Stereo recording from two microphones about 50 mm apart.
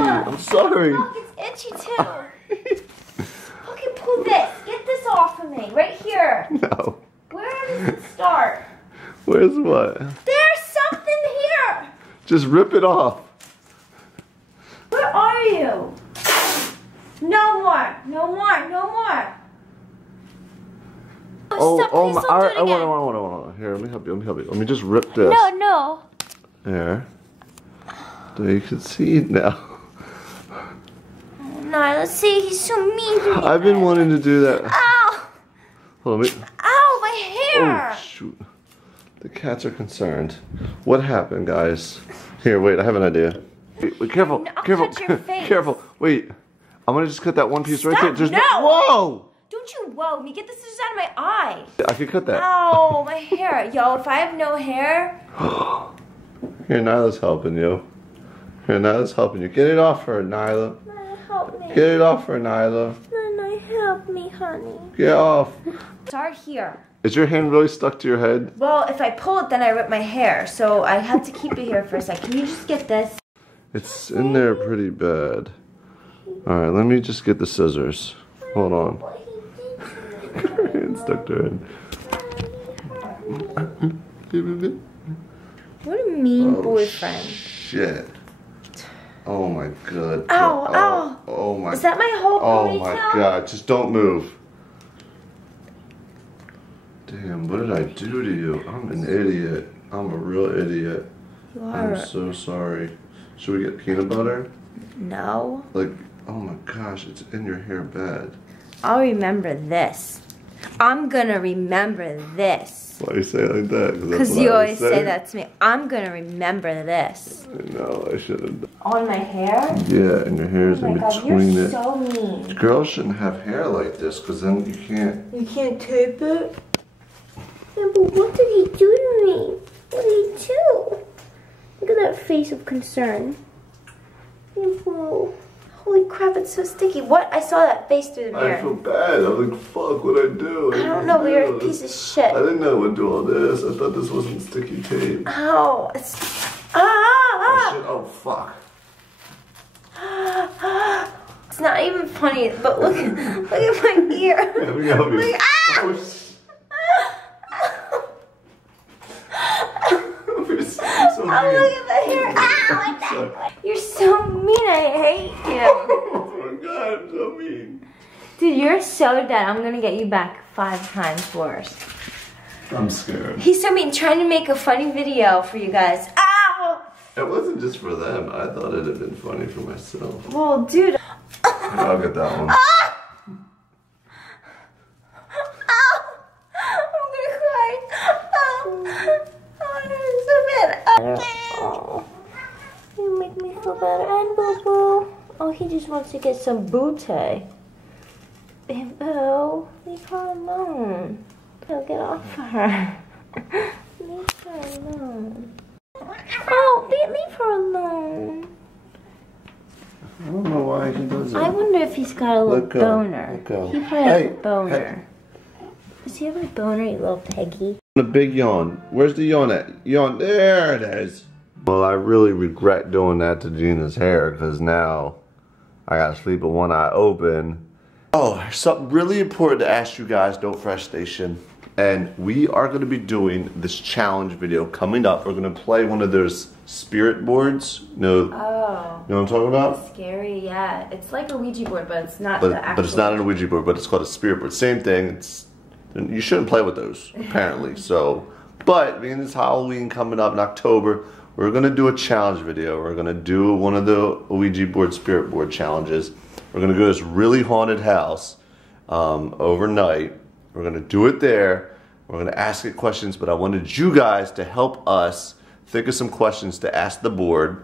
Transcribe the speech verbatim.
I'm sorry. Look, it's itchy too. Fucking pull this. Get this off of me. Right here. No. Where does it start? Where's what? There's something here. Just rip it off. Where are you? No more. No more. No more. Oh, Stop, oh, my, I, I want, I want, I want, I want. Here, let me help you. Let me help you. Let me just rip this. No, no. There. So you can see it now. No, let's see. He's so mean to me. I've been wanting to do that. Ow. Hold on, let me. Ow, my hair. Oh, shoot. The cats are concerned. What happened, guys? Here, wait. I have an idea. Wait, wait careful. No, I'll careful. Cut your face. Careful. Wait. I'm going to just cut that one piece Stop, right there. There's no. no. Whoa. Don't you whoa me. Get the scissors out of my eye. I could cut that. Ow, my hair. Yo, if I have no hair. Here, Nyla's helping you. Here, Nyla's helping you. Get it off her, Nyla. No, help me. Get it off her, Nyla. No, no, help me, honey. Get off. Start here. Is your hand really stuck to your head? Well, if I pull it, then I rip my hair. So I have to keep it here for a sec. Can you just get this? It's in there pretty bad. Alright, let me just get the scissors. Hold on. Her hand stuck to her head. What a mean oh, boyfriend. Shit. Oh my god. Ow, oh, ow. Oh my. Is that my whole ponytail? Oh my god. Just don't move. Damn, what did I do to you? I'm an idiot. I'm a real idiot. You are. I'm so sorry. Should we get peanut butter? No. Like, oh my gosh, it's in your hair bad. I'll remember this. I'm gonna remember this. Why do you say it like that? Because you always say. say that to me. I'm gonna remember this. I know, I should have done. On my hair? Yeah, and your hair's oh in God, between you're it. So mean. Girls shouldn't have hair like this, because then you can't. You can't tape it? Yeah, but what did he do to me? What did he do? Look at that face of concern. Whoa. Holy crap, it's so sticky. What? I saw that face through the mirror. I feel bad. I'm like, fuck, what'd I do? I, I don't know, but you're a piece of shit. I didn't know I would do all this. I thought this wasn't sticky tape. Ow. It's... Ah, ah, ah. Oh, shit. Oh, fuck. It's not even funny, but look, look at my ear. Let me help you. Like, ah! Oh, so oh, look at the hair. Ah, like that. You're so mean. I hate you. Oh my god, I'm so mean. Dude, you're so dead. I'm gonna get you back five times worse. I'm scared. He's so mean, trying to make a funny video for you guys. Ow! It wasn't just for them. I thought it'd have been funny for myself. Well, dude. I'll get that one. Ah! Ow! I'm gonna cry. Oh. Oh, you make me feel better. And Boo Boo. Oh, he just wants to get some booty. Boo, leave her alone. He'll get off of her. Leave her alone. Oh, leave her alone. I don't know why he does it. I wonder if he's got a little boner. He probably has hey, a boner. Hey. Does he have a boner, you little piggy? A big yawn. Where's the yawn at? Yawn. There it is. Well, I really regret doing that to Gina's hair because now I gotta sleep with one eye open. Oh, there's something really important to ask you guys, Dope Fresh Station. And we are gonna be doing this challenge video coming up. We're gonna play one of those spirit boards. No. Oh. You know what I'm talking about? It's scary, yeah. It's like a Ouija board, but it's not but, the actual. But it's not an Ouija board, but it's called a spirit board. Same thing. It's you shouldn't play with those, apparently. So, but being this Halloween coming up in October, we're gonna do a challenge video. We're gonna do one of the Ouija board, spirit board challenges. We're gonna go to this really haunted house um, overnight. We're gonna do it there. We're gonna ask it questions, but I wanted you guys to help us think of some questions to ask the board.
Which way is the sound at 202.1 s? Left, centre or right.
Centre.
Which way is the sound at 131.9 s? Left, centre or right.
Right.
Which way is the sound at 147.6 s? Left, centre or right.
Right.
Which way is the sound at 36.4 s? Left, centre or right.
Centre.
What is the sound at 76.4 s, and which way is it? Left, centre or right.
Speech, centre.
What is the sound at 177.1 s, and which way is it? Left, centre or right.
A man's voice, centre.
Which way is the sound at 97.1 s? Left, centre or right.
Centre.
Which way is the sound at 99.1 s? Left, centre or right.
Centre.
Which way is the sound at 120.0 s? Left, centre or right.
Right.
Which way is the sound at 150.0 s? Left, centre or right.
Centre.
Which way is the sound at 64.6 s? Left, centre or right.
Centre.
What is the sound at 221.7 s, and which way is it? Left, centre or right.
Speech, centre.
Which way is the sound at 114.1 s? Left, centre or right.
Centre.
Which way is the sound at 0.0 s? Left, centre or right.
Right.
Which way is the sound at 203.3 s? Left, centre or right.
Centre.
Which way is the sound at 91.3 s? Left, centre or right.
Centre.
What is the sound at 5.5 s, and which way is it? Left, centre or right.
A woman's voice, centre.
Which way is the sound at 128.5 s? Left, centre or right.
Right.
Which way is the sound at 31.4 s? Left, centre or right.
Centre.